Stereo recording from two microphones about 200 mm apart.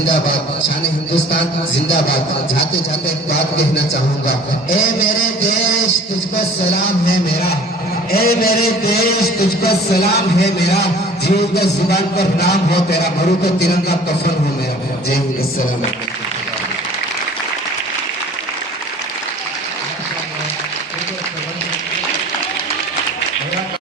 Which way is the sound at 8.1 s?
50° left (ahead or behind).